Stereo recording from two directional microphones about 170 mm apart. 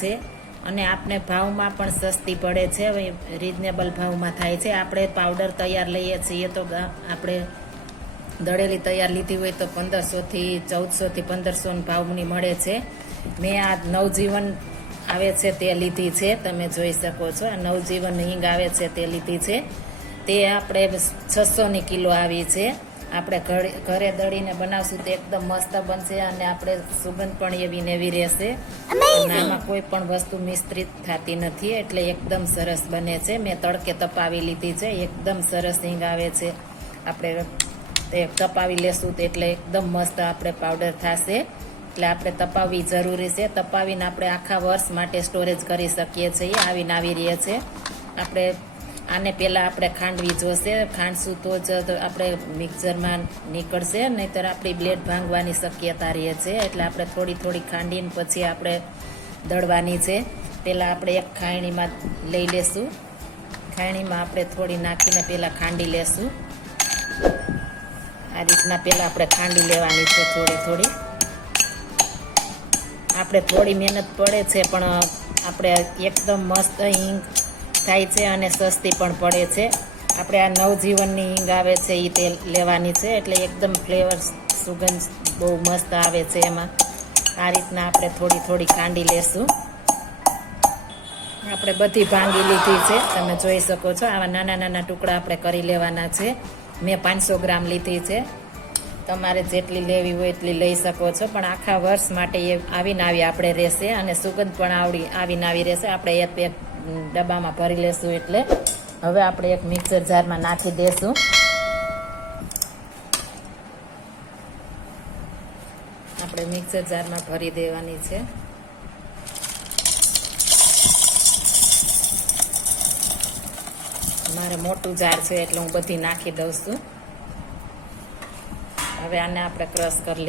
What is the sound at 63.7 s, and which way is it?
A woman's voice, 45° right (ahead or behind).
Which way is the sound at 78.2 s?
40° right (ahead or behind).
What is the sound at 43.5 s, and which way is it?
A woman's voice, 45° right (ahead or behind).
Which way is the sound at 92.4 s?
Centre (ahead or behind).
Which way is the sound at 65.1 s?
45° right (ahead or behind).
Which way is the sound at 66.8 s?
Centre (ahead or behind).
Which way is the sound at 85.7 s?
40° right (ahead or behind).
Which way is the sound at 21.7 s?
45° right (ahead or behind).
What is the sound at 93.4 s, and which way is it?
A woman's voice, 45° right (ahead or behind).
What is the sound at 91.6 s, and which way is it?
A woman's voice, 45° right (ahead or behind).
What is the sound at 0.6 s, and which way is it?
A woman's voice, 45° right (ahead or behind).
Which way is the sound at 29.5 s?
45° right (ahead or behind).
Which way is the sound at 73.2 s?
40° right (ahead or behind).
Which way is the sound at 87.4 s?
40° right (ahead or behind).